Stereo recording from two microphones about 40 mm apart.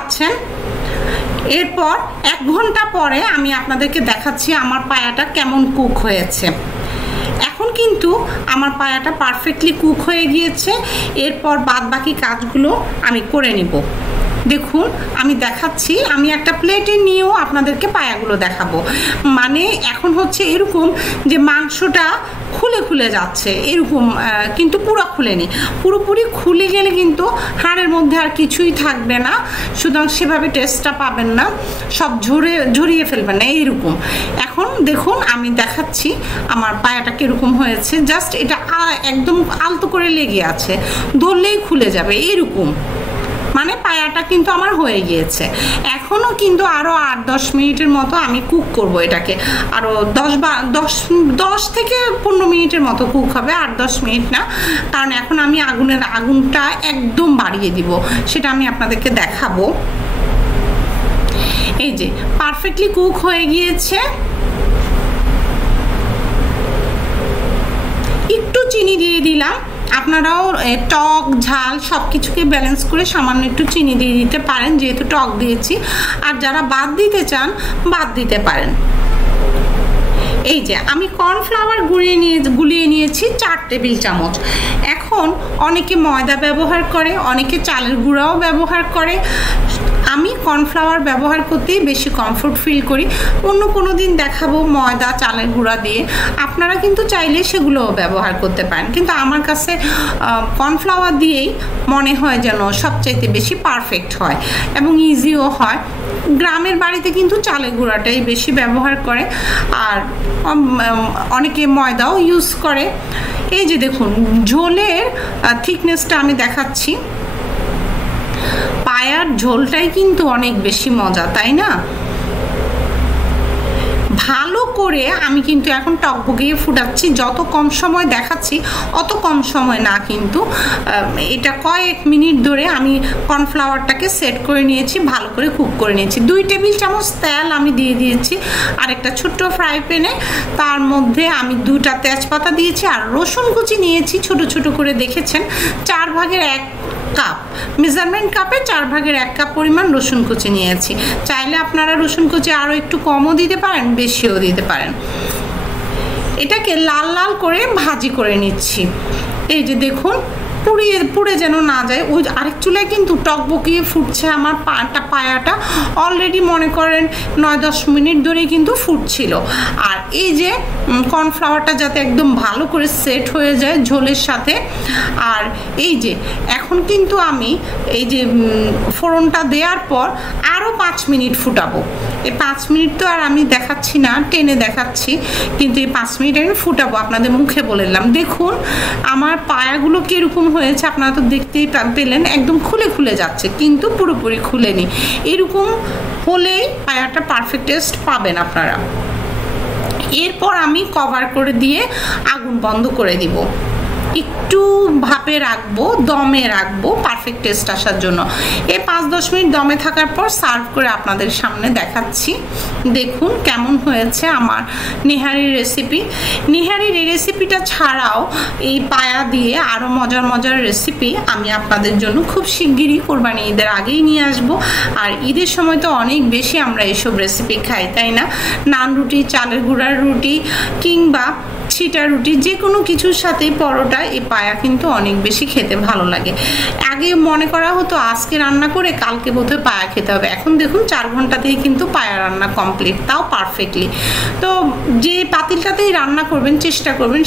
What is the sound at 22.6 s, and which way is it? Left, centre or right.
A woman's voice, centre.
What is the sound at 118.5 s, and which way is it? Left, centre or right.
A woman's voice, centre.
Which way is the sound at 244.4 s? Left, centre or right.
Centre.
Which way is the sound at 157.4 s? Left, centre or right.
Centre.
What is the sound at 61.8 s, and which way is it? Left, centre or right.
A woman's voice, centre.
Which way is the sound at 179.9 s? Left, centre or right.
Centre.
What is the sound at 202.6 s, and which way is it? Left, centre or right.
A woman's voice, centre.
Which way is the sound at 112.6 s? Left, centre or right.
Centre.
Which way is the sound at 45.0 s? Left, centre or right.
Centre.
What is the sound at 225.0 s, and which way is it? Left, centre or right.
A woman's voice, centre.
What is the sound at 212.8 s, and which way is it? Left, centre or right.
A woman's voice, centre.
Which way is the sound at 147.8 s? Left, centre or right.
Centre.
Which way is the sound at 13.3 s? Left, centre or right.
Centre.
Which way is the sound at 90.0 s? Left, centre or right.
Centre.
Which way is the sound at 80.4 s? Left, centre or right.
Centre.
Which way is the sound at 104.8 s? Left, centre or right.
Centre.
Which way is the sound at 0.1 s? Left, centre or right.
Centre.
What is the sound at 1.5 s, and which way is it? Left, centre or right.
A woman's voice, centre.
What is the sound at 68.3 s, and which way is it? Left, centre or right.
A woman's voice, centre.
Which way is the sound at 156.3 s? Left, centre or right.
Centre.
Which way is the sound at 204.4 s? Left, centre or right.
Centre.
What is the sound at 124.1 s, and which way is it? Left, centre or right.
A woman's voice, centre.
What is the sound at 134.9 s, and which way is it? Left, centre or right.
A woman's voice, centre.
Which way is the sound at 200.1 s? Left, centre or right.
Centre.